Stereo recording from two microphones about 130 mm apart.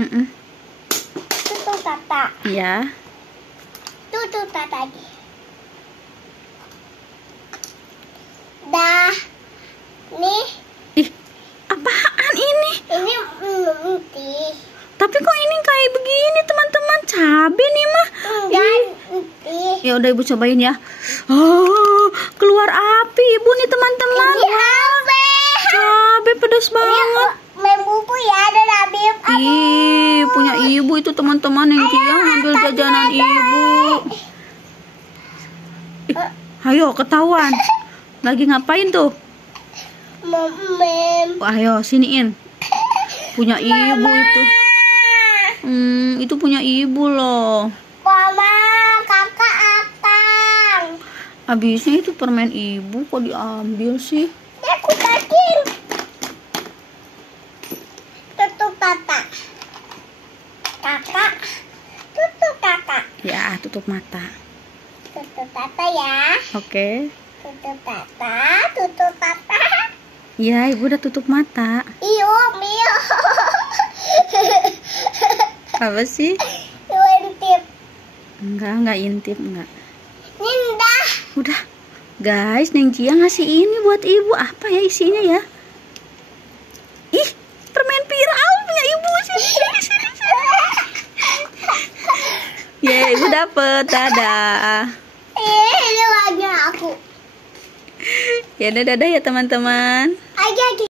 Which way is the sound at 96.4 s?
5° left (ahead or behind).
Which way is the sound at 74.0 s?
10° left (ahead or behind).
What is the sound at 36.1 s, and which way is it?
Speech, 10° left (ahead or behind).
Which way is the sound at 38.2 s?
10° left (ahead or behind).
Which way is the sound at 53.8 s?
35° left (ahead or behind).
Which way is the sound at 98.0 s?
10° left (ahead or behind).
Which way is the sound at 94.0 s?
10° left (ahead or behind).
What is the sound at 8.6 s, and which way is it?
Speech, 10° left (ahead or behind).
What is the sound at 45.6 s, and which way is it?
Speech, 5° left (ahead or behind).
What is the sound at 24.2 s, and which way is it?
A child's voice, 15° left (ahead or behind).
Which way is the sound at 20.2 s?
15° left (ahead or behind).